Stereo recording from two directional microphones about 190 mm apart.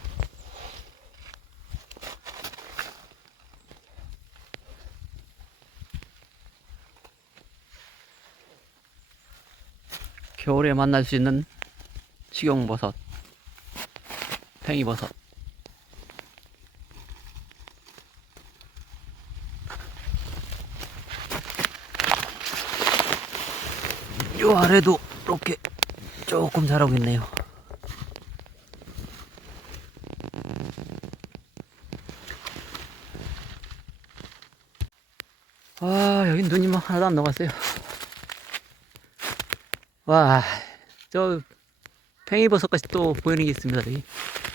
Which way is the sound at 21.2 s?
Centre (ahead or behind).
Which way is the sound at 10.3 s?
5° left (ahead or behind).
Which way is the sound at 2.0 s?
15° right (ahead or behind).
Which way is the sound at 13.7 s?
10° left (ahead or behind).